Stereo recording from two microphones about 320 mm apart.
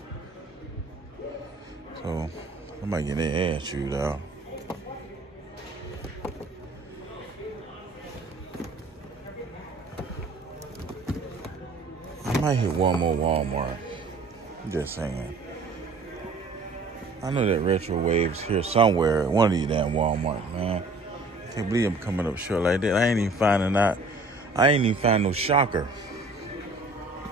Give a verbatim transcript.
So I might get that ass chewed out. I might hit one more Walmart. Just saying. I know that Retro Waves here somewhere at one of these damn Walmarts, man. I can't believe I'm coming up short like that. I ain't even finding out. I ain't even find no shocker.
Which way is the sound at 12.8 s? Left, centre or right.
Centre.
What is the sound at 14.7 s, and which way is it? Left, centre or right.
Speech, centre.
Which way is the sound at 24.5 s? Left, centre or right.
Centre.